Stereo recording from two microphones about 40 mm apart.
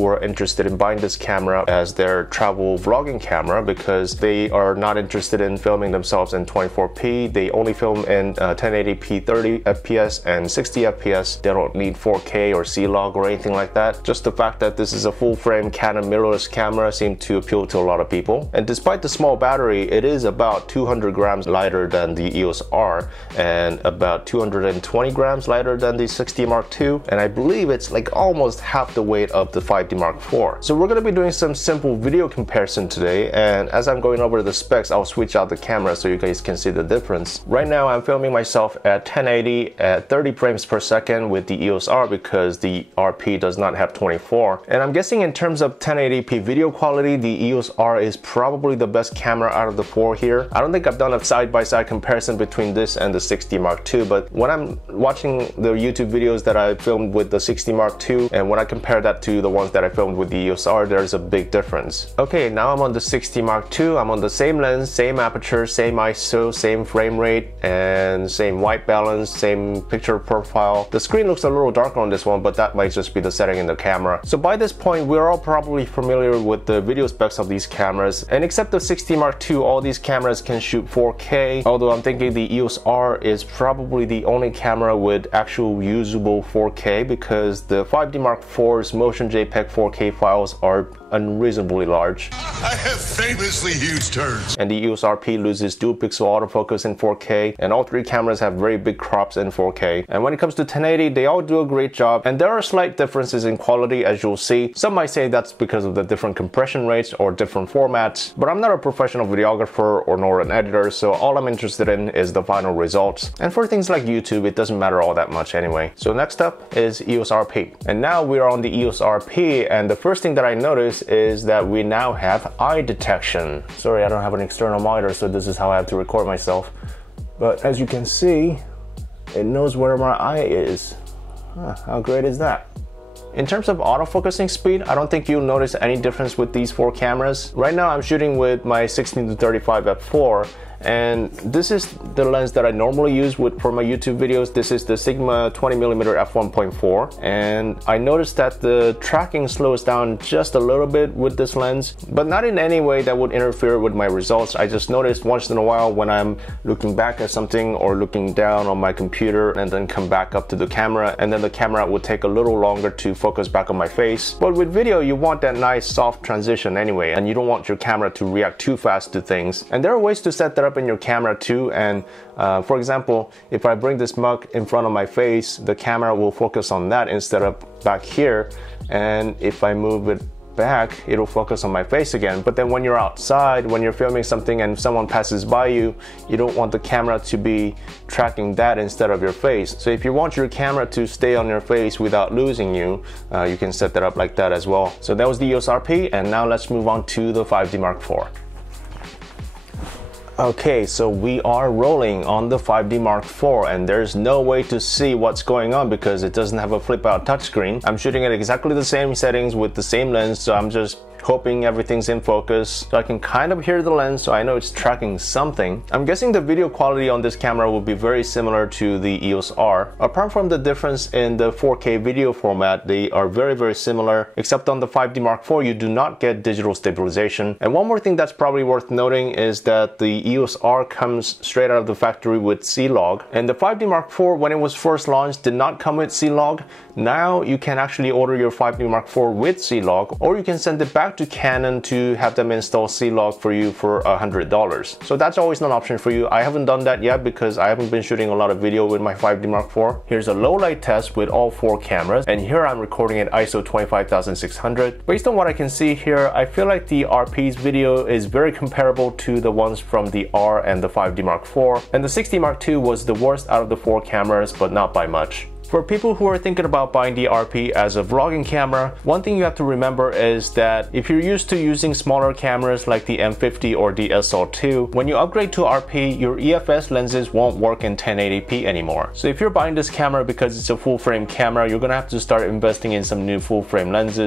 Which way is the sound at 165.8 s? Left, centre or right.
Centre.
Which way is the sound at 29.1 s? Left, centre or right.
Left.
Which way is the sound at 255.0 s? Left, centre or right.
Centre.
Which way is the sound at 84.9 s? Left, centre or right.
Centre.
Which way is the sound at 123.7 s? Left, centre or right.
Left.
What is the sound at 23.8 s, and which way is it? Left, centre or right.
Speech, left.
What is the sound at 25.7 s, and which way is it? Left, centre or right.
Speech, centre.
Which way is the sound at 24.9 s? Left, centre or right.
Left.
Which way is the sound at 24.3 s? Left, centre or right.
Centre.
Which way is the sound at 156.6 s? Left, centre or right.
Left.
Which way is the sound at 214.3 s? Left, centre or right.
Centre.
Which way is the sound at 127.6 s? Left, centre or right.
Left.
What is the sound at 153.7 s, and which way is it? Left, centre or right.
Speech, centre.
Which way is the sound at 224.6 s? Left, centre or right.
Centre.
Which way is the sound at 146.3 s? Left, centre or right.
Left.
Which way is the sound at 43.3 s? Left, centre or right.
Centre.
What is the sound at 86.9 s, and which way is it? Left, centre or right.
Speech, centre.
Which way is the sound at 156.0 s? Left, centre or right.
Left.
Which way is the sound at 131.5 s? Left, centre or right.
Left.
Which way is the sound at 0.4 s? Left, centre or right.
Centre.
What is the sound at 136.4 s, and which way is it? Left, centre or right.
Speech, left.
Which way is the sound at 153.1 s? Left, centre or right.
Left.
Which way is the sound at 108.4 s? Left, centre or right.
Left.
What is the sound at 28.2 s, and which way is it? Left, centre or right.
Speech, centre.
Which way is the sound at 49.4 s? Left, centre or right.
Centre.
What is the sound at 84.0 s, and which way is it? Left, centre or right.
Speech, centre.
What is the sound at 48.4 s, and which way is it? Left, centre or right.
Speech, centre.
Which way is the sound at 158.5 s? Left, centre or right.
Centre.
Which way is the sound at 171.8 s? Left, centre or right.
Centre.